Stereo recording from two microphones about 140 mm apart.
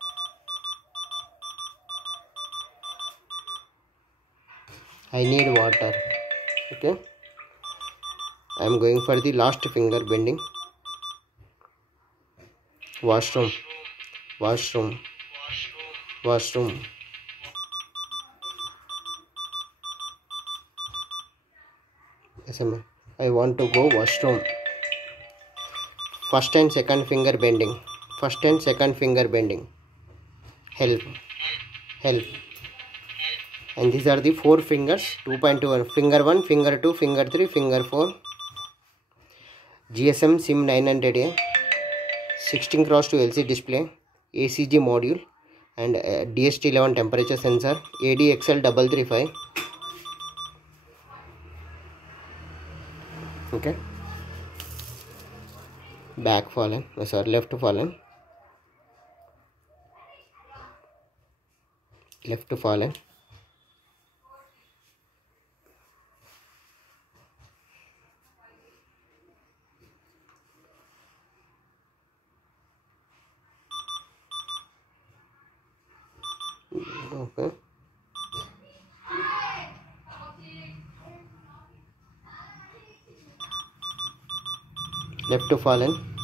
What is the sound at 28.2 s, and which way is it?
Speech, 45° right (ahead or behind).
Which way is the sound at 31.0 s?
Centre (ahead or behind).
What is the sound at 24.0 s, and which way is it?
Speech, 40° right (ahead or behind).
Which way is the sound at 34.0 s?
40° right (ahead or behind).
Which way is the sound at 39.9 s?
35° right (ahead or behind).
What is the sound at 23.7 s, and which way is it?
Speech, 20° right (ahead or behind).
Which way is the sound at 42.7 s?
25° right (ahead or behind).